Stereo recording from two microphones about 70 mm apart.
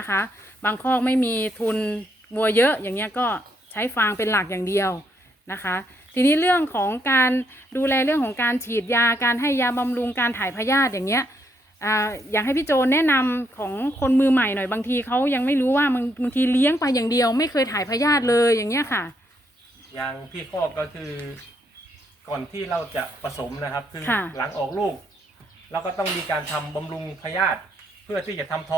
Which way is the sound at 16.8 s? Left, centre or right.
Left.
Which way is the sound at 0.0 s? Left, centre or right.
Left.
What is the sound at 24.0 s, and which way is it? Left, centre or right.
Speech, left.